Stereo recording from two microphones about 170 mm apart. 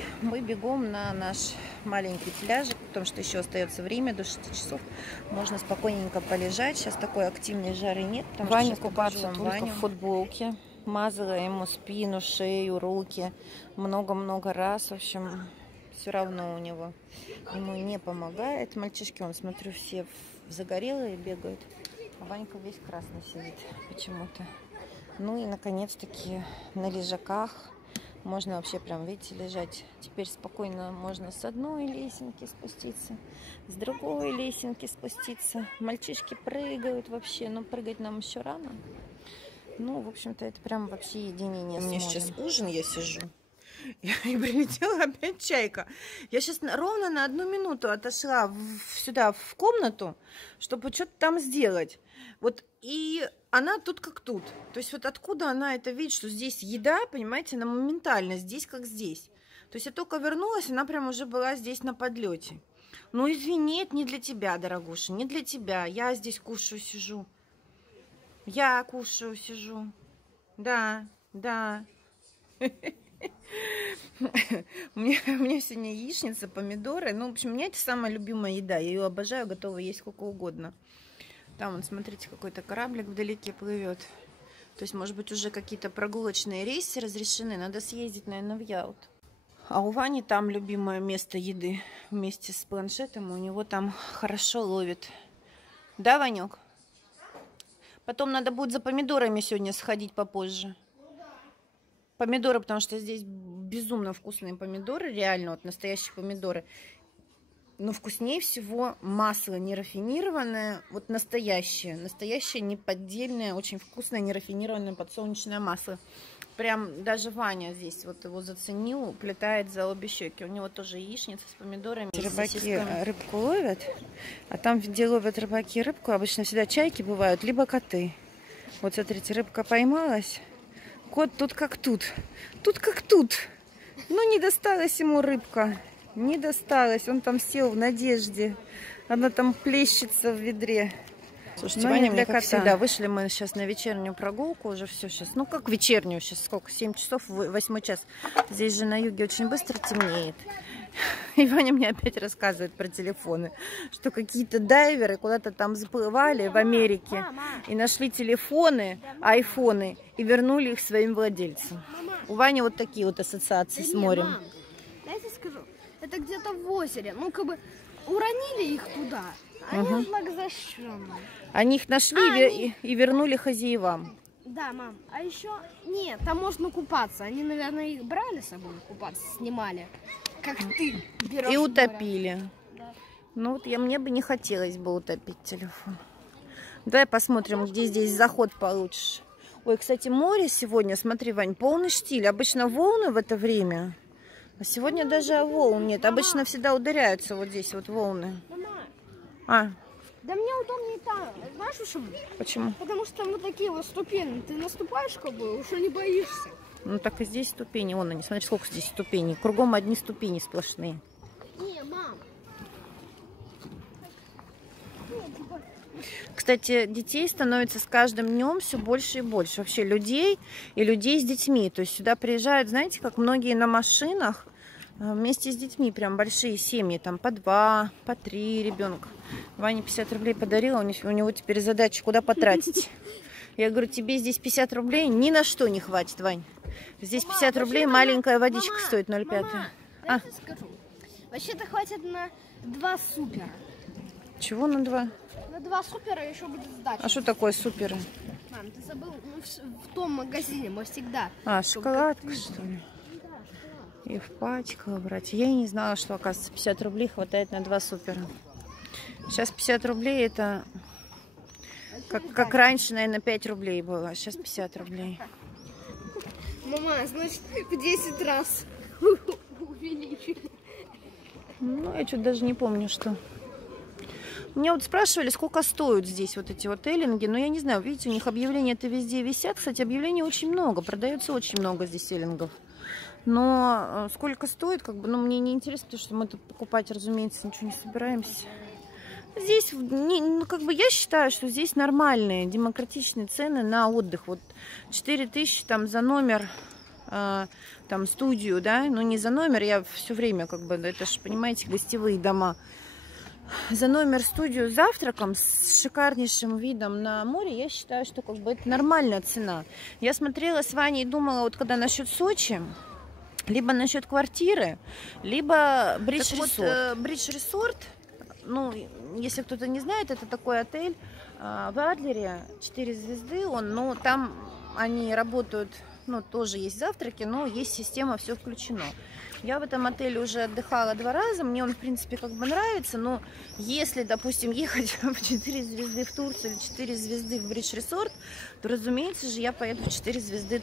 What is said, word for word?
Мы бегом на наш маленький пляжик, потому что еще остается время до шести часов. Можно спокойненько полежать. Сейчас такой активной жары нет. Ваня купается только в футболке. Мазала ему спину, шею, руки много-много раз. В общем, все равно у него ему не помогает. Мальчишки, он, смотрю, все загорелые бегают. А Ванька весь красный сидит почему-то. Ну и, наконец-таки, на лежаках можно вообще прям, видите, лежать. Теперь спокойно можно с одной лесенки спуститься, с другой лесенки спуститься. Мальчишки прыгают вообще, но прыгать нам еще рано. Ну, в общем-то, это прям вообще единение. У меня сейчас ужин, я сижу. И прилетела опять чайка. Я сейчас ровно на одну минуту отошла в, сюда, в комнату, чтобы что-то там сделать. Вот, и она тут как тут. То есть вот откуда она это видит, что здесь еда, понимаете, она моментально здесь как здесь. То есть я только вернулась, она прям уже была здесь на подлете. Ну, извини, это не для тебя, дорогуша, не для тебя. Я здесь кушаю, сижу. Я кушаю, сижу. Да, да. У меня, у меня сегодня яичница, помидоры. Ну, в общем, у меня это самая любимая еда. Я ее обожаю, готова есть сколько угодно. Там, вот, смотрите, какой-то кораблик вдалеке плывет. То есть, может быть, уже какие-то прогулочные рейсы разрешены. Надо съездить, наверное, в Ялту. А у Вани там любимое место еды. Вместе с планшетом у него там хорошо ловит. Да, Ванек? Потом надо будет за помидорами сегодня сходить попозже. Помидоры, потому что здесь безумно вкусные помидоры, реально, вот настоящие помидоры. Но вкуснее всего масло нерафинированное, вот настоящее, настоящее, неподдельное, очень вкусное нерафинированное подсолнечное масло. Прям даже Ваня здесь вот его заценил, уплетает за обе щеки. У него тоже яичница с помидорами. Рыбаки рыбку ловят, а там, где ловят рыбаки рыбку, обычно всегда чайки бывают, либо коты. Вот смотрите, рыбка поймалась. Кот тут как тут. Тут как тут. Ну, не досталась ему рыбка. Не досталась. Он там сел в надежде. Она там плещется в ведре. Слушайте, Ваня, мне как всегда, вышли мы сейчас на вечернюю прогулку. Уже все сейчас. Ну, как вечернюю сейчас? Сколько? семь часов, восьмой час. Здесь же на юге очень быстро темнеет. И Ваня мне опять рассказывает про телефоны, что какие-то дайверы куда-то там заплывали в Америке и нашли телефоны, айфоны, и вернули их своим владельцам. У Вани вот такие вот ассоциации с морем. Я тебе скажу, это где-то в озере, ну как бы уронили их туда, они угу. защемы. Они их нашли а, и, они... и вернули хозяевам. Да, мам, а еще нет, там можно купаться, они, наверное, их брали с собой купаться, снимали. Как ты берешь и утопили. Да. Ну вот я, мне бы не хотелось бы утопить телефон. Давай посмотрим, где здесь заход получше. Ой, кстати, море сегодня, смотри, Вань, полный штиль. Обычно волны в это время. А сегодня даже волн нет. Обычно всегда ударяются вот здесь вот волны. Мама. А. Да мне удобнее там. Знаешь почему? Почему? Потому что там вот такие вот ступени. Ты наступаешь, как бы, уже не боишься. Ну так и здесь ступени. Вон они, смотри, сколько здесь ступеней. Кругом одни ступени сплошные. Не, мам. Кстати, детей становится с каждым днем все больше и больше. Вообще людей и людей с детьми. То есть сюда приезжают, знаете, как многие на машинах вместе с детьми. Прям большие семьи. Там по два, по три ребенка. Ваня пятьдесят рублей подарила. У него, у него теперь задача, куда потратить. Я говорю, тебе здесь пятьдесят рублей ни на что не хватит, Вань. Здесь пятьдесят рублей, маленькая водичка мама, стоит ноль пять. А? Вообще-то хватит на два супера. Чего на два? На два супера еще будет сдача. А что такое суперы? Мам, ты забыл? Ну, в, в том магазине мы всегда. А, шоколадка, что ли? Да, шоколад. И в пачках брать. Я и не знала, что, оказывается, пятьдесят рублей хватает на два супера. Сейчас пятьдесят рублей это... Как, как раньше, наверное, пять рублей было. А сейчас пятьдесят рублей. Мама, значит, в десять раз увеличили. Ну, я что-то даже не помню, что... Меня вот спрашивали, сколько стоят здесь вот эти вот эллинги. Но я не знаю, видите, у них объявления-то везде висят. Кстати, объявлений очень много. Продается очень много здесь эллингов. Но сколько стоит, как бы, ну, мне не интересно, потому что мы тут покупать, разумеется, ничего не собираемся. Здесь, ну, как бы, я считаю, что здесь нормальные, демократичные цены на отдых. Вот четыре тысячи там за номер, э, там, студию, да, ну, не за номер, я все время, как бы, это же, понимаете, гостевые дома. За номер, студию с завтраком, с шикарнейшим видом на море, я считаю, что, как бы, это нормальная цена. Я смотрела с Ваней и думала, вот когда насчет Сочи, либо насчет квартиры, либо бридж-резорт. Вот, э, бридж-резорт, ну, если кто-то не знает, это такой отель э, в Адлере, четыре звезды он, но там они работают, ну, тоже есть завтраки, но есть система, все включено. Я в этом отеле уже отдыхала два раза, мне он, в принципе, как бы нравится, но если, допустим, ехать в четыре звезды в Турцию или четыре звезды в бридж-резорт, то, разумеется же, я поеду в четыре звезды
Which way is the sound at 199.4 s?
15° left (ahead or behind).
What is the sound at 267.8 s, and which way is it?
A woman's voice, 55° left (ahead or behind).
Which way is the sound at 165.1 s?
10° right (ahead or behind).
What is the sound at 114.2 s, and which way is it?
Speech, 25° left (ahead or behind).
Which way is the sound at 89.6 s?
20° left (ahead or behind).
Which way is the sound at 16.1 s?
Centre (ahead or behind).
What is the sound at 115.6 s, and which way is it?
A woman's voice, 10° left (ahead or behind).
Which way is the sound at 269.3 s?
5° right (ahead or behind).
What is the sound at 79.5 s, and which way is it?
Speech, 5° right (ahead or behind).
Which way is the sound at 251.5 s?
15° left (ahead or behind).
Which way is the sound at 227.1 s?
5° left (ahead or behind).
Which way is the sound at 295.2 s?
10° left (ahead or behind).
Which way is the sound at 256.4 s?
25° left (ahead or behind).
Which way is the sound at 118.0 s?
25° left (ahead or behind).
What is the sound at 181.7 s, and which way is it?
A woman's voice, centre (ahead or behind).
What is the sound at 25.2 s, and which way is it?
A woman's voice, 15° left (ahead or behind).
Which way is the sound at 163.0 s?
40° left (ahead or behind).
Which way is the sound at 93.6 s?
5° left (ahead or behind).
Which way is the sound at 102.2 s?
5° right (ahead or behind).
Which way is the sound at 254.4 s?
Centre (ahead or behind).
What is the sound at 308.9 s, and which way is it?
Speech, 15° left (ahead or behind).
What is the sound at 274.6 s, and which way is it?
A woman's voice, 5° left (ahead or behind).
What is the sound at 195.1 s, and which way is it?
Speech, 40° left (ahead or behind).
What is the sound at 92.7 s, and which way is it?
A woman's voice, 15° right (ahead or behind).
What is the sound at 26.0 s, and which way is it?
Speech, centre (ahead or behind).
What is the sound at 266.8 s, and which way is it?
Speech, 70° left (ahead or behind).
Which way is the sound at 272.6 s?
5° right (ahead or behind).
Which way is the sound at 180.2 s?
Centre (ahead or behind).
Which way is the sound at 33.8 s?
10° left (ahead or behind).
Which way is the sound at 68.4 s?
5° left (ahead or behind).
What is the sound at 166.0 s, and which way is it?
Speech, 5° left (ahead or behind).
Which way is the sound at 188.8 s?
40° left (ahead or behind).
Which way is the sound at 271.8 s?
10° right (ahead or behind).